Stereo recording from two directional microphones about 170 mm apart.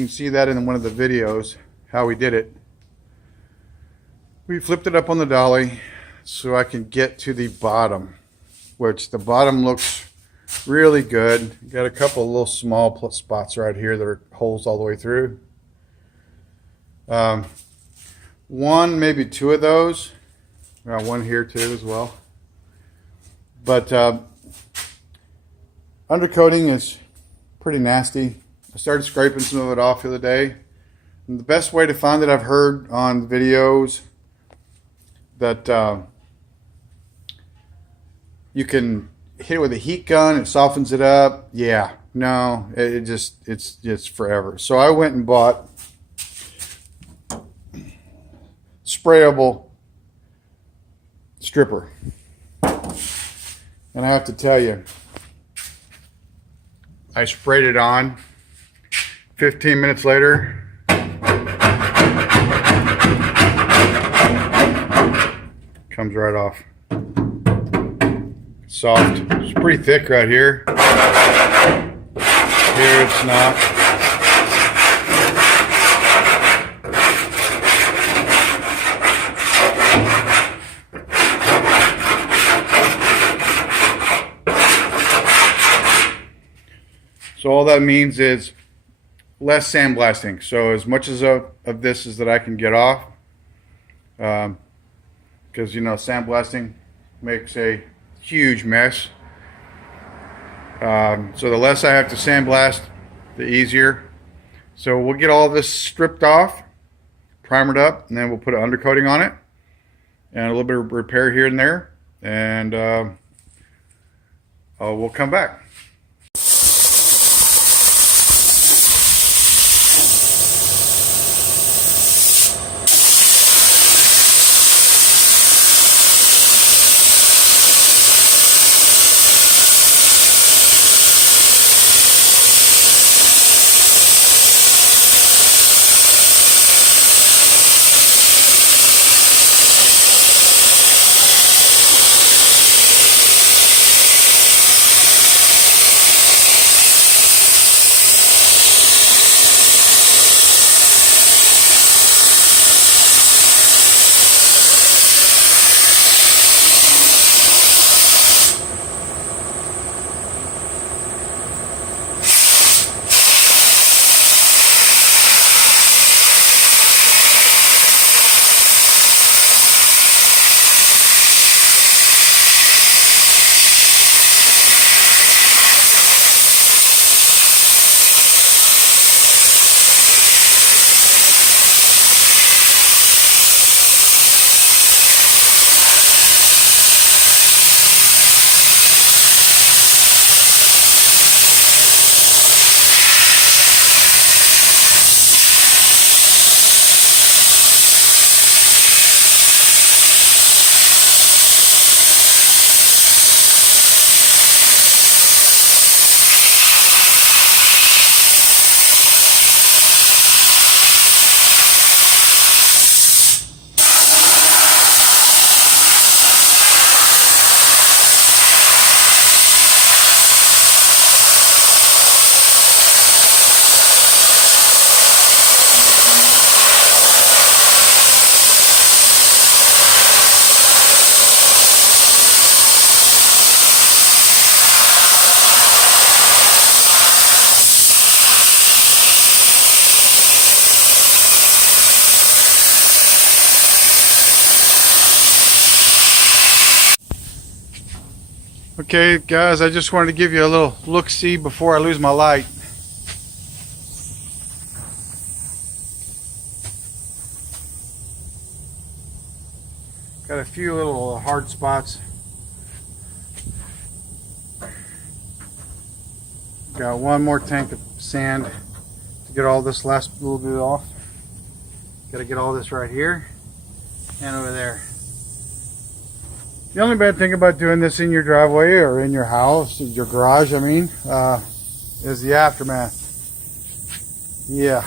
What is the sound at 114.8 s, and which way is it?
Speech, 5° left (ahead or behind).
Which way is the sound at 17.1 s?
Centre (ahead or behind).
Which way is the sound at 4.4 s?
5° right (ahead or behind).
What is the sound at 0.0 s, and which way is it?
A man's voice, 5° right (ahead or behind).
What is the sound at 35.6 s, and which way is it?
Speech, centre (ahead or behind).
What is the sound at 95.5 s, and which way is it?
Speech, 15° left (ahead or behind).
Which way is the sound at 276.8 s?
10° left (ahead or behind).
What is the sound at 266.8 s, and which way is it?
Speech, centre (ahead or behind).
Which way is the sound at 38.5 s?
Centre (ahead or behind).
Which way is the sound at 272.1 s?
10° left (ahead or behind).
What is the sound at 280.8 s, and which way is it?
Cricket, 25° left (ahead or behind).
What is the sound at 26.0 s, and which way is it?
Speech, 20° left (ahead or behind).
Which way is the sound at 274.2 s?
Centre (ahead or behind).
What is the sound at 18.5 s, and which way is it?
A man's voice, 5° right (ahead or behind).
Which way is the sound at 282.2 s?
Centre (ahead or behind).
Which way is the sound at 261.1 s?
Centre (ahead or behind).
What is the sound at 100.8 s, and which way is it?
Speech, 20° left (ahead or behind).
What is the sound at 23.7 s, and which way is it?
Speech, 10° left (ahead or behind).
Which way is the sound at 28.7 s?
10° left (ahead or behind).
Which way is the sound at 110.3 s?
25° left (ahead or behind).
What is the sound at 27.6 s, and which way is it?
Speech, 20° left (ahead or behind).